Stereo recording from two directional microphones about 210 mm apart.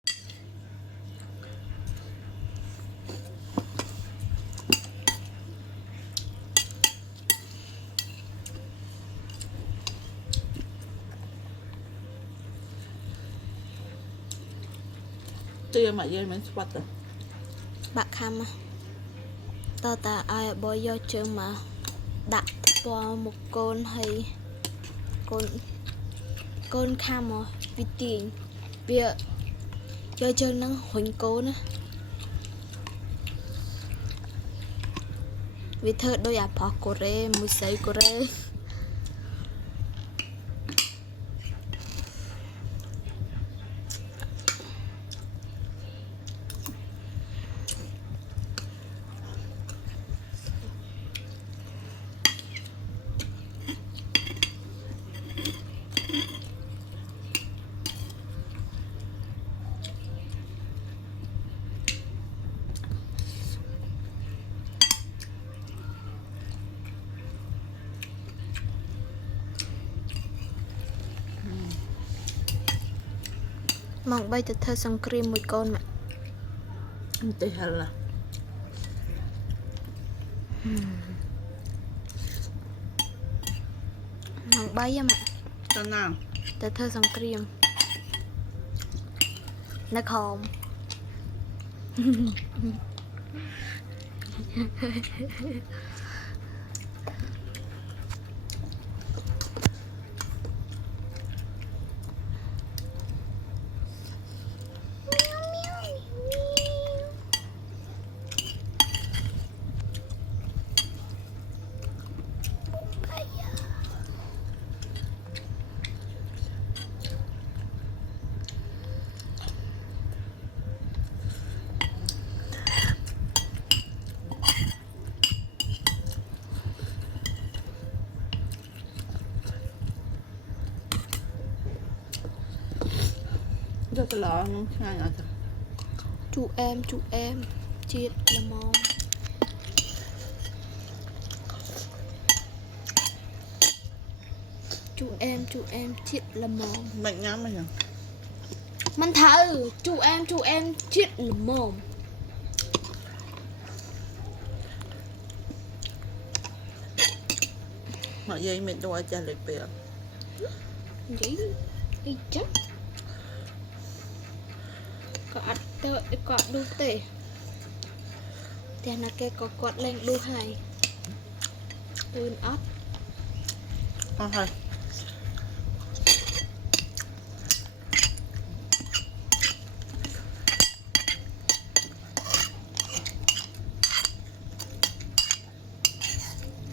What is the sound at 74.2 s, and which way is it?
Speech, centre (ahead or behind).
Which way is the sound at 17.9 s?
25° left (ahead or behind).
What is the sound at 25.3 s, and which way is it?
Speech, 20° left (ahead or behind).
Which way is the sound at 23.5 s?
30° left (ahead or behind).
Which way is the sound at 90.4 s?
50° left (ahead or behind).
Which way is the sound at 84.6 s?
5° right (ahead or behind).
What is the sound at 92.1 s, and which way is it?
Speech, 20° left (ahead or behind).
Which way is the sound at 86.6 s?
5° left (ahead or behind).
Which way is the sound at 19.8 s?
25° left (ahead or behind).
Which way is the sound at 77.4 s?
15° left (ahead or behind).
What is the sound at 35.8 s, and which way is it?
Speech, 25° left (ahead or behind).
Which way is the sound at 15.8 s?
20° left (ahead or behind).